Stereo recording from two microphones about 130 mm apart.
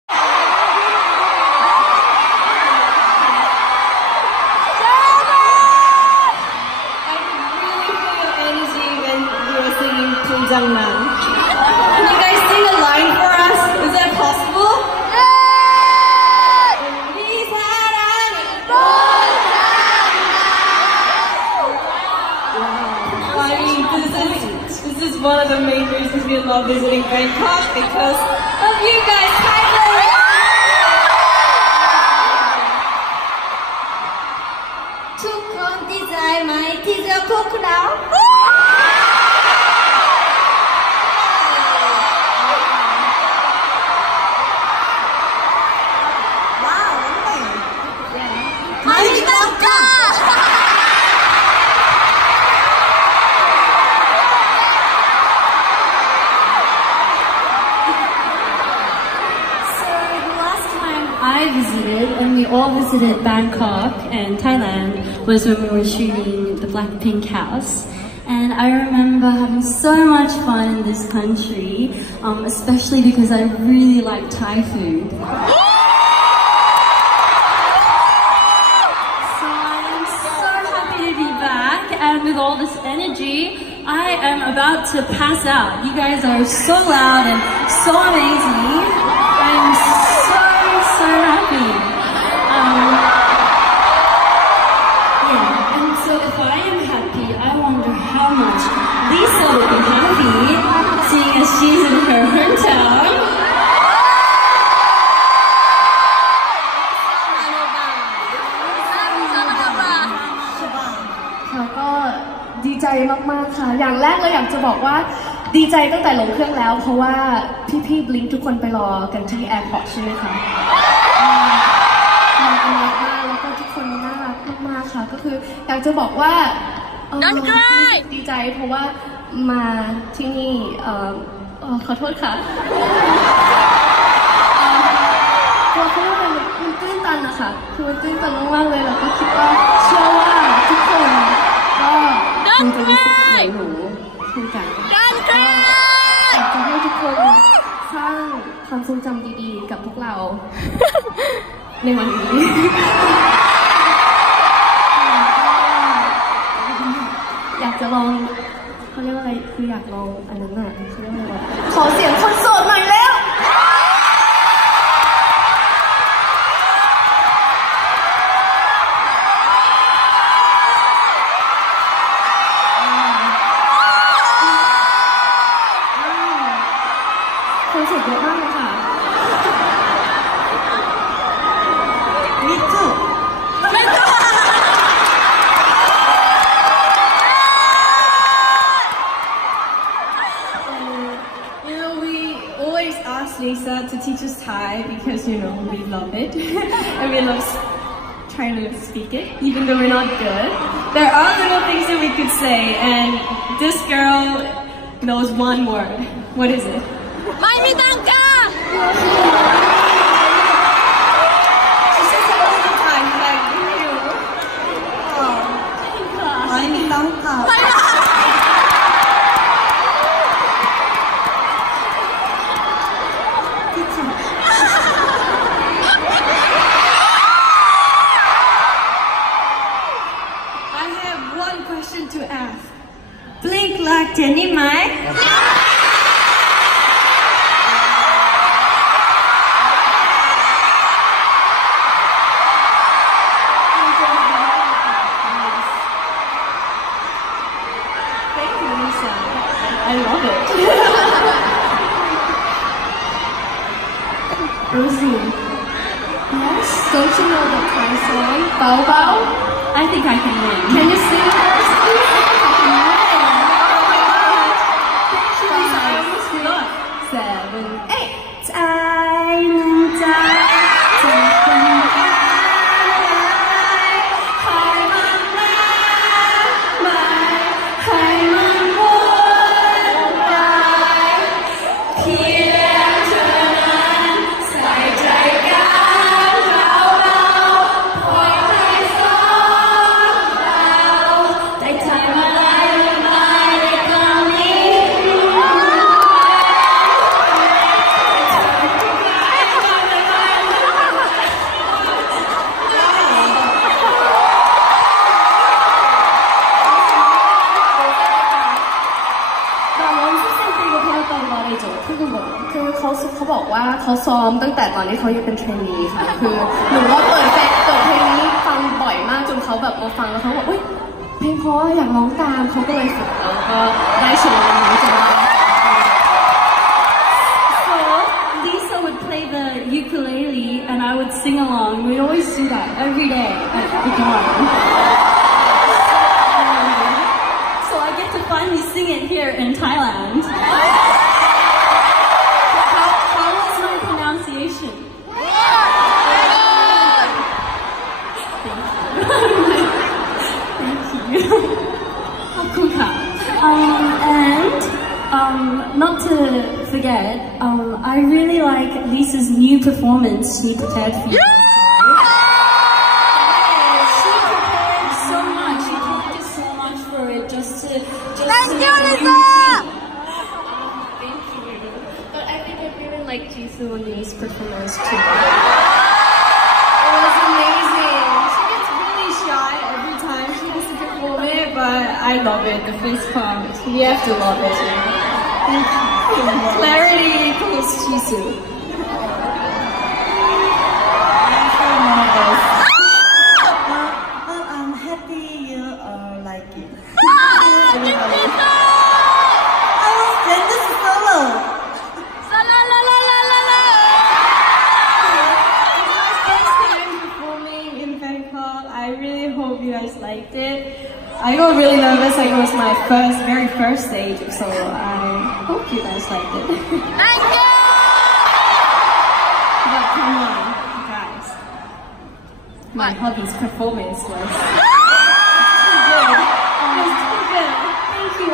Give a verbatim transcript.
Can you guys sing a line for us? Is that possible? 우리 사랑이 wow. I mean, this is, this is one of the main reasons we love visiting Bangkok, because of you guys.ทุกคนดีใจไหมที่เจอพวกเรา I visited, and we all visited Bangkok and Thailand, was when we were shooting the Blackpink house. And I remember having so much fun in this country, um, especially because I really like Thai food. So I am so happy to be back, and with all this energy, I am about to pass out. You guys are so loud and so amazing. I'm so so happy. Um, yeah, and so if I am happy, I wonder how much Lisa will be happy, seeing as she's in her hometown. So, ดีใจมากๆค่ะอย่างแรกเลยอยากจะบอกว่าดีใจตั้งแต่ลงเครื่องแล้วเพราะว่าพี่ๆ Blink ทุกคนไปรอกันที่แอร์พอร์ตใช่ไหมคะน่ารักมากแล้วก็ทุกคนน่ารักมากๆค่ะก็คืออยากจะบอกว่าดีใจเพราะว่ามาที่นี่ขอโทษค่ะตัวเขาว่ามันตื้นตันนะคะคือมันตื้นตันมากๆเลยแล้วก็คิดว่าเชื่อว่าทุกคนก็คงจะรู้สึกเหมือนหนูเช่นกันอยากจะให้ทุกคนสร้างความทรงจำดีๆกับพวกเราในวันนี้อยากจะลองเขาเรียกว่าอะไรคืออยากลองอันนั้นน่ะเขาเรียกว่าอะไรขอเสียงคนโสดหน่อยแล้วคนโสดเยอะมากเลยค่ะมิจูมิจูYou know, we always ask Lisa to teach us Thai because, you know, we love it and we love trying to speak it, even though we're not good. There are little things that we could say, and this girl knows one word. What is it? Mai mi tangka! She says it all the time, like you. Mai mi tangka. I have one question to ask. Blink like Danny Mike. Thank you, Lisa. I love it. Rosie. Yes? Don't you know that Thai song? Bao Bao? I think I can win. Can you sing it for us, please? Seven, eight.คือเขาเขาบอกว่าเขาซ้อมตั้งแต่ตอนที่เขายังเป็นเทรนนีค่ะคือหนูว่าเปิดแฟนเปิดเพลงนี้ฟังบ่อยมากจนเขาแบบมาฟังแล้วเขาบอกอุ้ยเพลงเพราะอยากร้องตามเขาก็เลยฝึกแล้วก็ได้โชว์วันนี้จะได้ So Lisa would play the ukulele and I would sing along. We always do that every day at the dorm. So I get to finally sing it here in Thailand. Um, and um, not to forget, um, I really like Lisa's new performance she prepared for you guys today. She prepared so much, she practiced so much for it just to just Thank to you, Lisa! Thank you. But I think I really like Jisoo Won's performance too. It was amazing. She gets really shy every time she has to perform it, but I love it. The face part, you have to love it. Thank you. Clarity equals Jisoo. But I'm happy you are like it. I was then this solo. Solo la la la la la. It's my first time performing in Bangkok. I really hope you guys liked it. I got really nervous, like it was my first, very first stage, so I hope you guys liked it. Thank you! But come on, guys. My hobby's performance was too good. It was too good. Thank you.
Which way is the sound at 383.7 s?
30° left (ahead or behind).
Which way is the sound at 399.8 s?
25° left (ahead or behind).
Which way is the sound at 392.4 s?
25° left (ahead or behind).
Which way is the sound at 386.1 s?
25° left (ahead or behind).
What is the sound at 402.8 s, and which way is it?
Music, 60° left (ahead or behind).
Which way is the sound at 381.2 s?
20° left (ahead or behind).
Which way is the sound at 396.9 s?
25° left (ahead or behind).